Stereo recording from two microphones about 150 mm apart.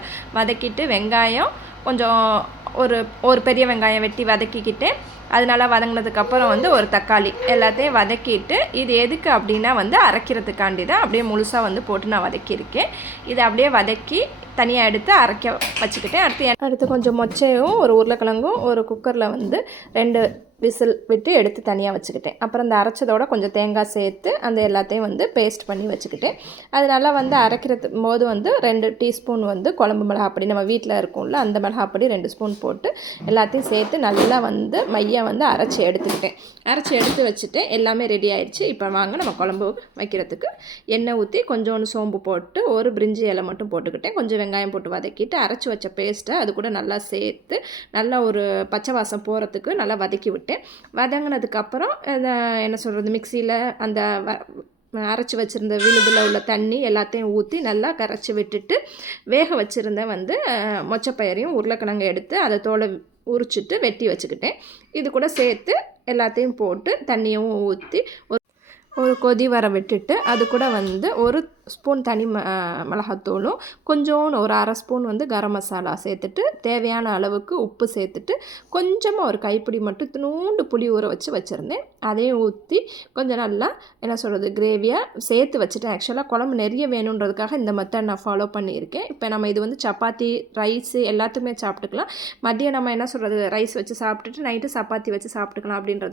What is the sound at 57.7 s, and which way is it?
A woman's voice, 20° right (ahead or behind).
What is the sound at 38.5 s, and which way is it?
Speech, 30° right (ahead or behind).